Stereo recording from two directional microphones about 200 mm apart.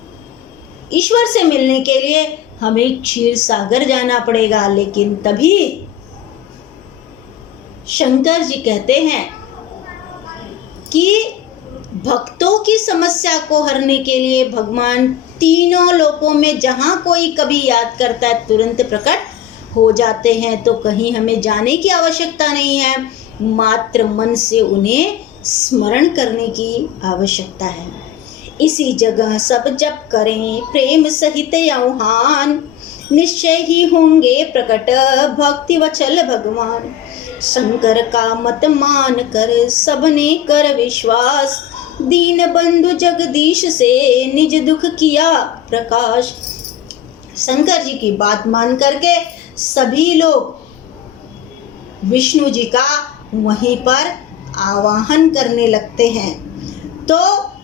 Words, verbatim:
ईश्वर से मिलने के लिए हमें क्षीर सागर जाना पड़ेगा, लेकिन तभी शंकर जी कहते हैं कि भक्तों की समस्या को हरने के लिए भगवान तीनों लोकों में जहाँ कोई कभी याद करता है तुरंत प्रकट हो जाते हैं। तो कहीं हमें जाने की आवश्यकता नहीं है, मात्र मन से उन्हें स्मरण करने की आवश्यकता है। इसी जगह सब जप करें प्रेम सहित आह्वान, निश्चय ही होंगे प्रकट भक्ति वचल भगवान। शंकर का मत मान कर सबने कर विश्वास, दीन बंधु जगदीश से निज दुख किया प्रकाश। शंकर जी की बात मान करके सभी लोग विष्णु जी का वहीं पर आवाहन करने लगते हैं। तो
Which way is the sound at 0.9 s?
55° left (ahead or behind).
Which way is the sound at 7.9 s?
55° left (ahead or behind).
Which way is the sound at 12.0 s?
55° left (ahead or behind).